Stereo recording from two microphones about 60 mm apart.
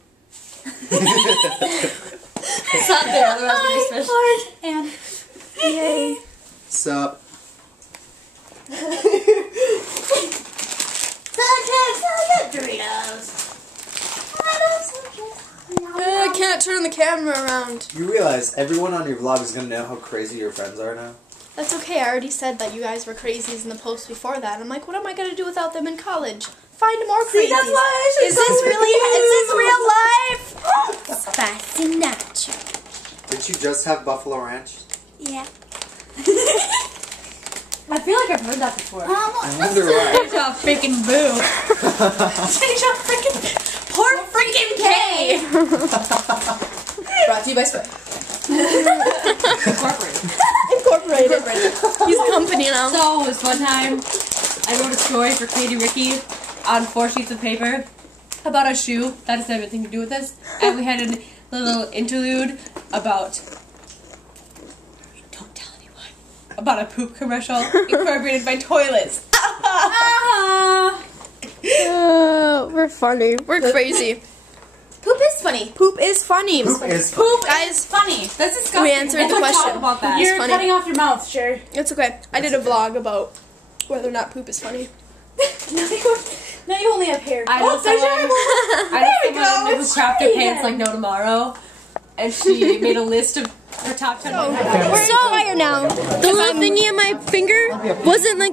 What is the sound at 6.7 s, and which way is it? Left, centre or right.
Speech, centre.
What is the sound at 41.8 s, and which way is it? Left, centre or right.
Speech, right.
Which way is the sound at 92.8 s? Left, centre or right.
Right.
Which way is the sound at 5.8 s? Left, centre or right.
Right.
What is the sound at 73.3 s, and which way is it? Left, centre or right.
A woman's voice, centre.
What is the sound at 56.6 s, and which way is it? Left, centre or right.
Speech, centre.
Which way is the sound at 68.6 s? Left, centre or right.
Centre.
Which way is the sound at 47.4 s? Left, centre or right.
Left.